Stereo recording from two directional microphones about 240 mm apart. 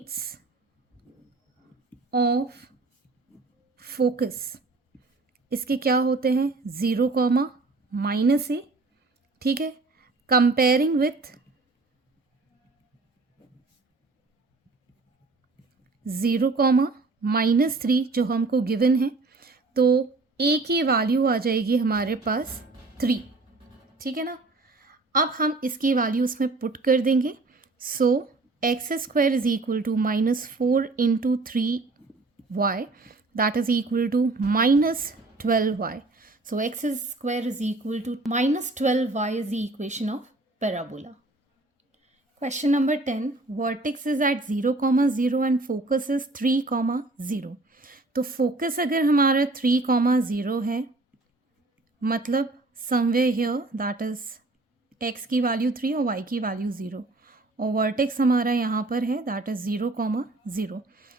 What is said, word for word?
Of focus इसके क्या होते हैं, ज़ीरो कॉमा माइनस ए, ठीक है, comparing with zero comma minus three जो हमको गिवन है, तो ए की वैल्यू आ जाएगी हमारे पास थ्री, ठीक है ना। अब हम इसकी वैल्यू उसमें पुट कर देंगे। सो x square is equal to minus four into three Y that is equal to minus twelve Y. So x square is equal to minus twelve y is the equation of parabola. Question number ten. Vertex is at zero comma zero and focus is three comma zero. तो focus अगर हमारा three comma zero है, मतलब somewhere here that is x की value three और y की value zero, और vertex हमारा यहाँ पर है that is zero comma zero.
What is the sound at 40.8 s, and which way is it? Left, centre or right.
Speech, right.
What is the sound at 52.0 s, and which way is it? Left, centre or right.
A woman's voice, right.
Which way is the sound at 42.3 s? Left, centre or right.
Right.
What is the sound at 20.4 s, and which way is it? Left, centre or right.
A woman's voice, right.